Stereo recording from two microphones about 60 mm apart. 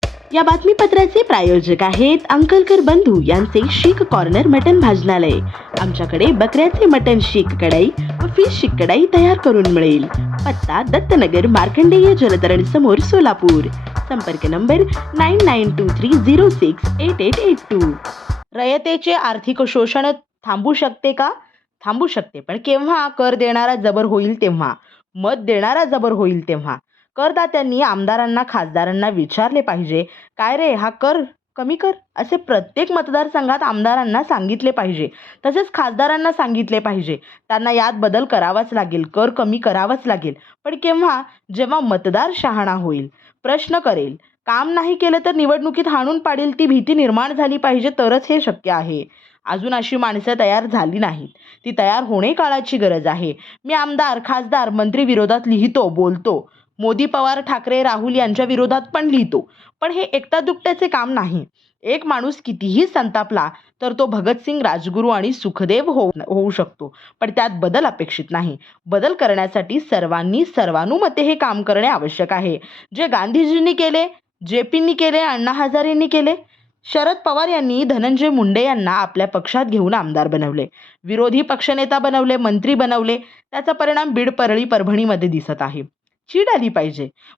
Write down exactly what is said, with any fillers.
या बातमीपत्राचे प्रायोजक आहेत अंकलकर बंधू यांचे शीख कॉर्नर मटन भाजनालय। आमच्याकडे बकऱ्याचे मटन शीख कढाई व फिश शीख कढाई तयार करून मिळेल। पत्ता दत्तनगर मार्कंडेय जलतरण समोर सोलापूर। संपर्क number nine nine to three zero six eight eight eight to. रयतेचे आर्थिक शोषण थांबू शकते का? थांबू शकते, पण केव्हा? कर देणारा जबर होईल तेव्हा, मत देणारा जबर होईल तेव्हा। करदात्यांनी आमदारांना खासदारांना विचारले पाहिजे, काय रे हा कर कमी कर, असे प्रत्येक मतदारसंघात आमदारांना सांगितले पाहिजे, तसेच खासदारांना सांगितले पाहिजे। त्यांना यात बदल करावाच लागेल, कर कमी करावाच लागेल, पण केव्हा? जेव्हा मतदार शहाणा होईल, प्रश्न करेल, काम नाही केलं तर निवडणुकीत हाणून पाडेल, ती भीती निर्माण झाली पाहिजे, तरच हे शक्य आहे। अजून अशी माणसं तयार झाली नाहीत, ती तयार होणे काळाची गरज आहे। मी आमदार खासदार मंत्री विरोधात लिहितो बोलतो, मोदी पवार ठाकरे राहुल यांच्या विरोधात पण लिहितो, पण हे एकटा दुकट्याचे काम नाही। एक माणूस कितीही संतापला तर तो भगतसिंग राजगुरू आणि सुखदेव हो होऊ शकतो, पण त्यात बदल अपेक्षित नाही। बदल करण्यासाठी सर्वांनी सर्वानुमते हे काम करणे आवश्यक आहे। जे गांधीजींनी केले, जे पींनी केले, अण्णा हजारेंनी केले, शरद पवार यांनी धनंजय मुंडे यांना आपल्या पक्षात घेऊन आमदार बनवले, विरोधी पक्षनेता बनवले, मंत्री बनवले। त्याचा परिणाम बीड परळी परभणीमध्ये दिसत आहे। चीड आली पाहिजे,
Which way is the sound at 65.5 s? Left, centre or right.
Centre.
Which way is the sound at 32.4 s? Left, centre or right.
Left.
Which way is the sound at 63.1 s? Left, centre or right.
Left.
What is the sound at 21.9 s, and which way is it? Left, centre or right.
Speech, centre.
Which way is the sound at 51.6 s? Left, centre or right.
Left.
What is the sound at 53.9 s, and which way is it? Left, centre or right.
Speech, left.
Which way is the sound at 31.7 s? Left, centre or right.
Left.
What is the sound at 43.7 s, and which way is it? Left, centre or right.
A woman's voice, left.